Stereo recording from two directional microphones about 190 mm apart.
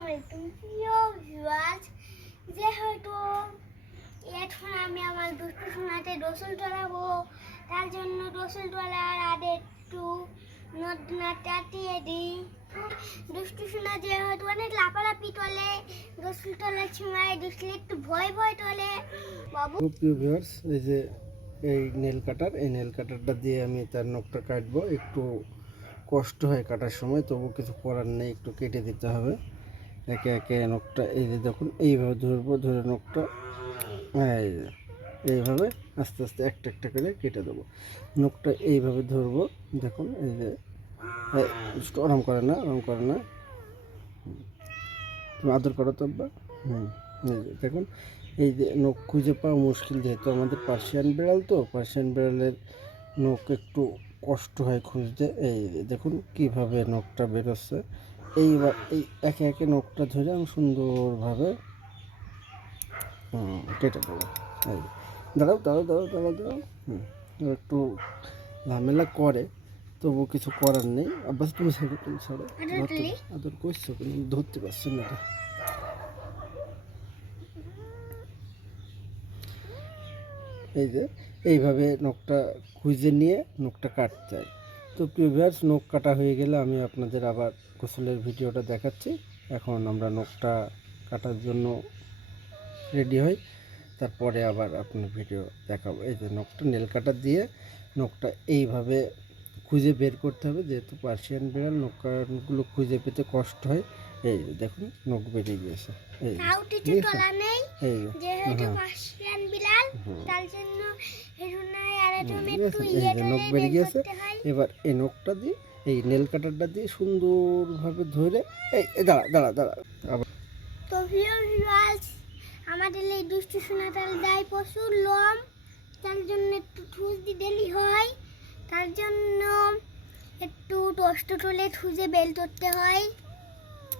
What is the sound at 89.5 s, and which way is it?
Speech, 25° right (ahead or behind).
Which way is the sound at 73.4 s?
30° right (ahead or behind).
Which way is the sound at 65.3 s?
30° right (ahead or behind).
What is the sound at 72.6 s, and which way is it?
Speech, 50° left (ahead or behind).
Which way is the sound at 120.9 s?
55° left (ahead or behind).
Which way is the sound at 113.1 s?
30° right (ahead or behind).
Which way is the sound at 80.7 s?
25° right (ahead or behind).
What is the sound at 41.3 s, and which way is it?
Speech, 35° right (ahead or behind).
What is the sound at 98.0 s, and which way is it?
Speech, 30° right (ahead or behind).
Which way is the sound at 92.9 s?
40° right (ahead or behind).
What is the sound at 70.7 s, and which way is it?
Speech, 25° right (ahead or behind).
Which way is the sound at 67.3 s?
20° right (ahead or behind).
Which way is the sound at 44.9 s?
35° right (ahead or behind).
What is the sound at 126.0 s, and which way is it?
A child's voice, 70° left (ahead or behind).